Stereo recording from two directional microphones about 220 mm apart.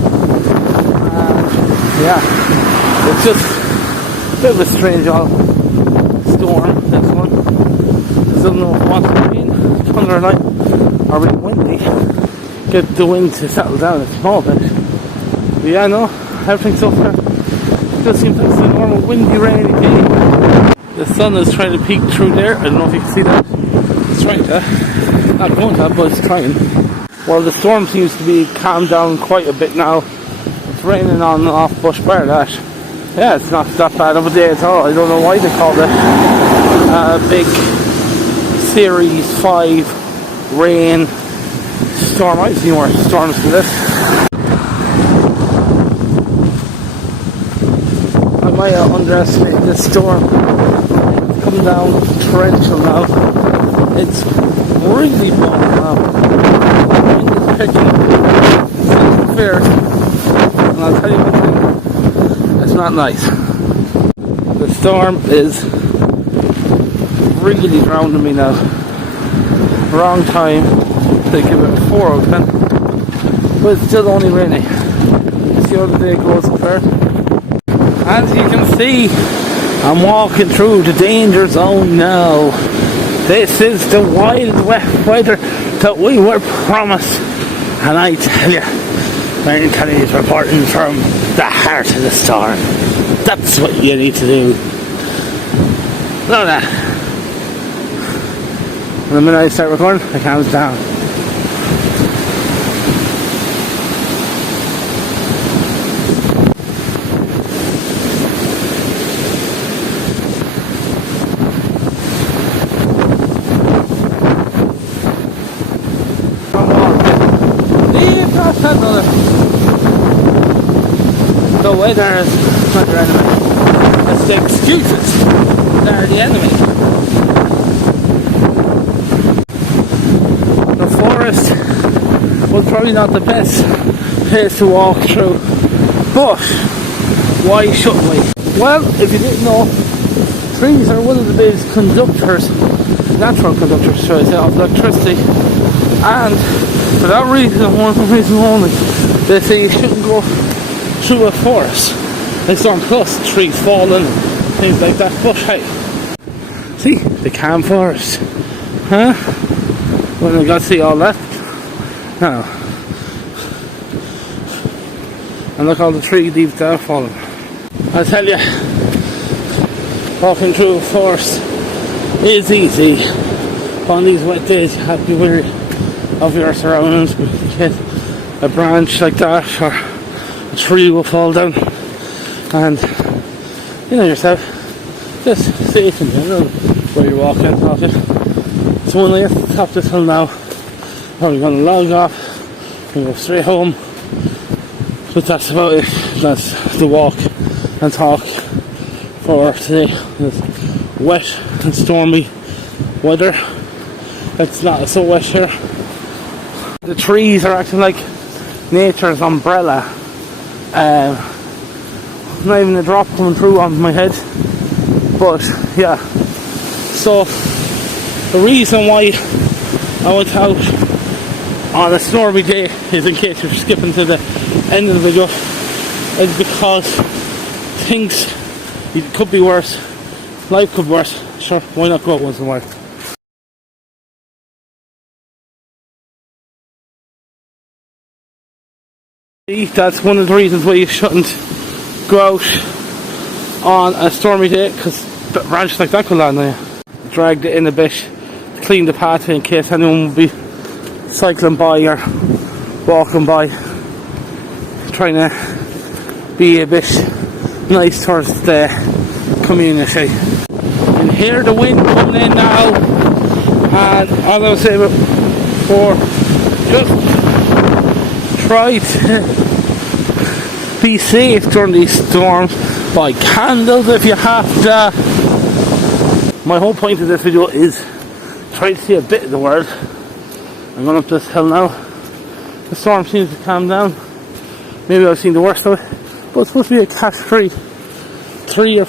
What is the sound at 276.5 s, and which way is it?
Speech, 5° left (ahead or behind).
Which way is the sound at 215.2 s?
15° left (ahead or behind).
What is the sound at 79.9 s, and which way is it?
Speech, 15° left (ahead or behind).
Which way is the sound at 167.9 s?
20° left (ahead or behind).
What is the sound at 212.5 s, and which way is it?
Speech, 10° left (ahead or behind).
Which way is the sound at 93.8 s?
90° left.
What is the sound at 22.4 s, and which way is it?
Speech, centre (ahead or behind).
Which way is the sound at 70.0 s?
5° left (ahead or behind).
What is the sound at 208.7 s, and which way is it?
Speech, 10° left (ahead or behind).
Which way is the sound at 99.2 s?
10° left (ahead or behind).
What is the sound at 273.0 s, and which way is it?
Speech, 20° left (ahead or behind).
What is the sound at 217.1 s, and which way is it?
Speech, 25° left (ahead or behind).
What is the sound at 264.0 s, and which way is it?
Speech, 30° left (ahead or behind).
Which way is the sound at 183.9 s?
20° left (ahead or behind).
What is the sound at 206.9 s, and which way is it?
Speech, 5° left (ahead or behind).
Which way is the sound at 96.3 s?
5° left (ahead or behind).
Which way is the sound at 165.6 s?
15° left (ahead or behind).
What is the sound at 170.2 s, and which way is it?
Speech, 25° left (ahead or behind).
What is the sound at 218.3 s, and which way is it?
Speech, 30° left (ahead or behind).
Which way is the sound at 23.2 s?
15° left (ahead or behind).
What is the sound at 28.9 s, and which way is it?
Speech, 10° left (ahead or behind).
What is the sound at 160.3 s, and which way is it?
Speech, 5° left (ahead or behind).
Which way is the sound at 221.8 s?
10° left (ahead or behind).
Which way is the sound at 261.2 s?
20° left (ahead or behind).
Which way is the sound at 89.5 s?
15° left (ahead or behind).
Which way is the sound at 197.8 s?
20° left (ahead or behind).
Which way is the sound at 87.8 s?
10° left (ahead or behind).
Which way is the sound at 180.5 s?
25° left (ahead or behind).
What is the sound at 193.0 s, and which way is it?
Speech, 30° left (ahead or behind).